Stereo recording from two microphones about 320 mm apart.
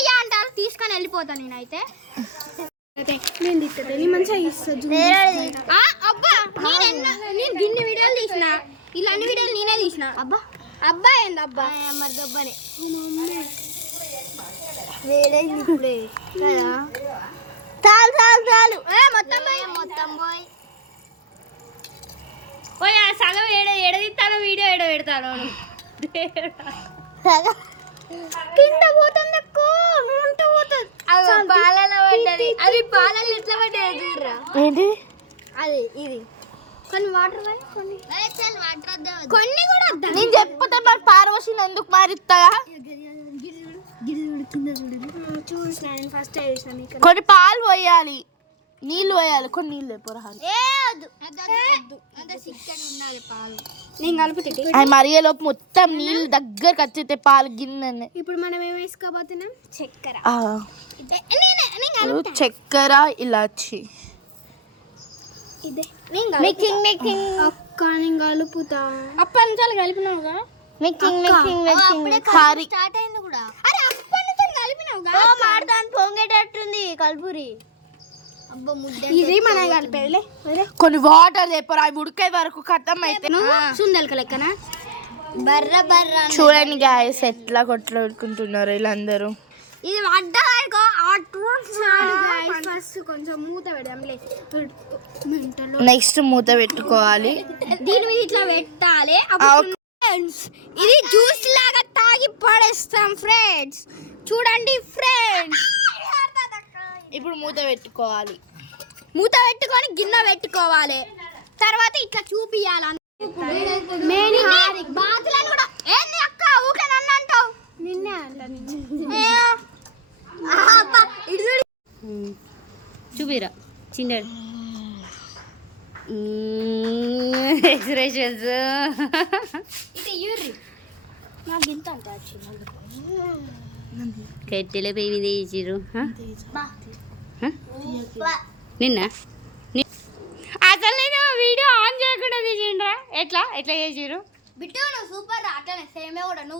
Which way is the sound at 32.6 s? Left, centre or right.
Left.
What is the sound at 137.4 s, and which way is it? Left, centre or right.
Speech, centre.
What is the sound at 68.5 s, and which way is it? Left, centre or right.
A woman's voice, left.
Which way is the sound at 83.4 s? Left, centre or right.
Left.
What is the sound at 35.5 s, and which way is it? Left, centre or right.
A woman's voice, left.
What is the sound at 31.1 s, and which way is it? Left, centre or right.
A woman's voice, left.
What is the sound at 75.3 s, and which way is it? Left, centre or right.
A child's voice, centre.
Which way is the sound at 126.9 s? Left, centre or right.
Left.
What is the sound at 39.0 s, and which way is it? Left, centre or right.
A woman's voice, left.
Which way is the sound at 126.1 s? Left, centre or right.
Centre.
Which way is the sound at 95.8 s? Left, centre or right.
Centre.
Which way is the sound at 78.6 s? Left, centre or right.
Left.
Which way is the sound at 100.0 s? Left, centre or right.
Centre.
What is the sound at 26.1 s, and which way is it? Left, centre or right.
A child's voice, centre.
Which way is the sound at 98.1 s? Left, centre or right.
Left.